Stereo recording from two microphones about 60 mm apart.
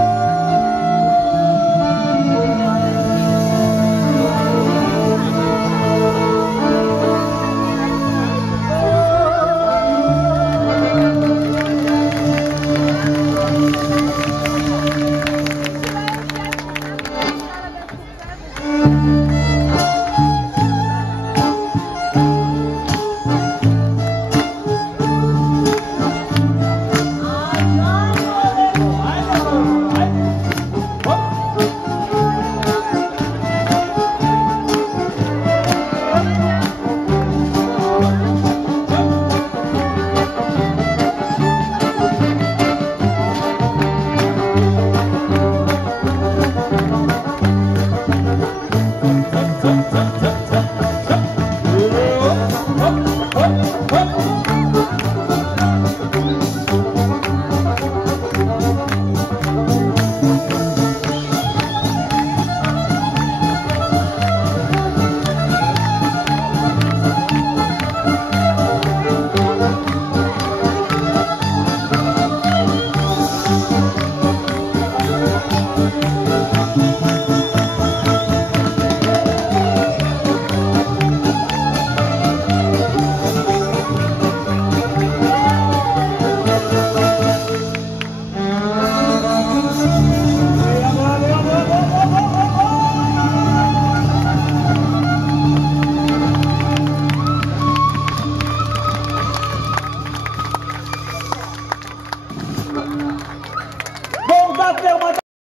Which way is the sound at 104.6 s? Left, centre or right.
Left.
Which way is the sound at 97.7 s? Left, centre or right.
Centre.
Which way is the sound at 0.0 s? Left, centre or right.
Left.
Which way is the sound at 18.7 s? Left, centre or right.
Left.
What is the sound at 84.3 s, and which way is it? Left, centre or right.
Music, left.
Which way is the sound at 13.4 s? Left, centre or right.
Left.